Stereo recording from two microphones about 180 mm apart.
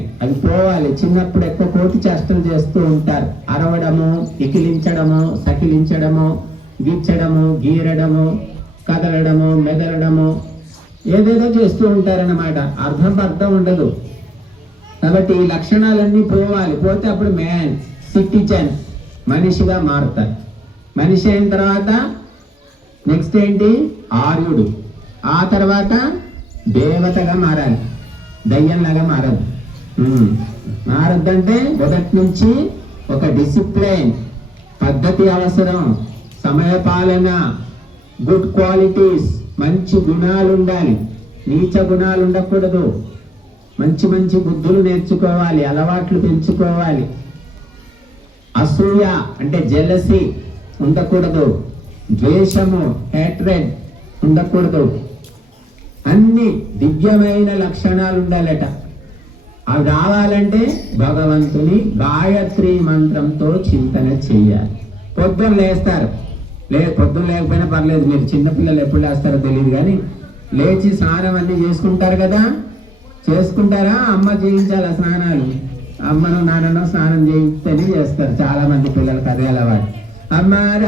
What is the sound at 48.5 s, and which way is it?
A man's voice, 45° right (ahead or behind).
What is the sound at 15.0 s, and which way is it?
Speech, 35° right (ahead or behind).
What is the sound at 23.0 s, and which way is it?
Speech, 35° right (ahead or behind).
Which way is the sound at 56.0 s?
45° right (ahead or behind).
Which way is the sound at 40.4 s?
40° right (ahead or behind).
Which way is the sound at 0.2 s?
40° right (ahead or behind).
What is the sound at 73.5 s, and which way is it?
A man's voice, 45° right (ahead or behind).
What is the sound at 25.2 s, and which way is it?
Speech, 25° right (ahead or behind).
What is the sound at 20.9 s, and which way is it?
Speech, 35° right (ahead or behind).